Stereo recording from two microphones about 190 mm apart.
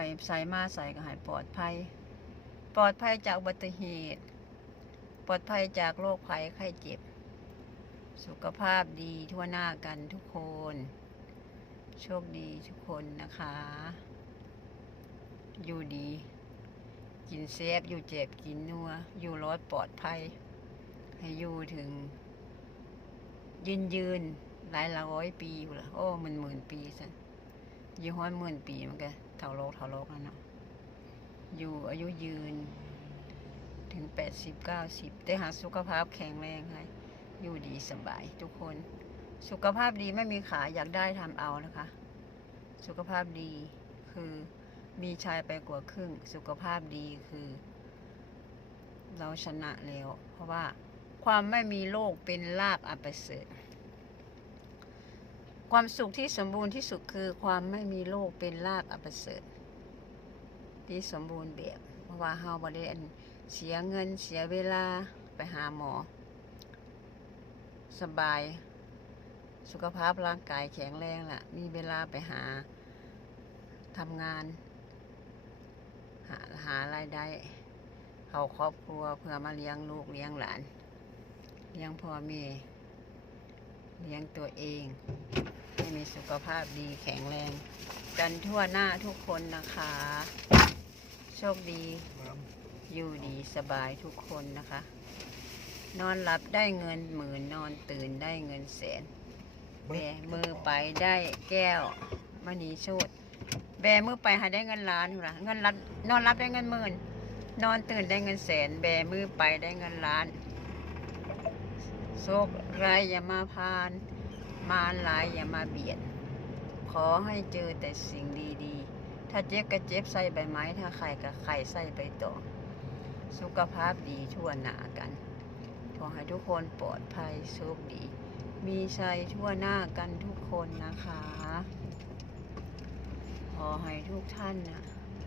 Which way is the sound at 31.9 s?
60° left (ahead or behind).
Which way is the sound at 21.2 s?
10° left (ahead or behind).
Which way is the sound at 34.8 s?
60° left (ahead or behind).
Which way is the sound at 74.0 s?
15° left (ahead or behind).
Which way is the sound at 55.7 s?
10° left (ahead or behind).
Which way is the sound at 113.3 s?
15° left (ahead or behind).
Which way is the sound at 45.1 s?
10° left (ahead or behind).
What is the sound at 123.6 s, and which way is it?
Speech, 10° left (ahead or behind).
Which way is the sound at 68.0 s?
15° left (ahead or behind).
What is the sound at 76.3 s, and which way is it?
Speech, 15° left (ahead or behind).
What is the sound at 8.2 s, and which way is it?
Speech, 10° left (ahead or behind).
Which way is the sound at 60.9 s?
15° left (ahead or behind).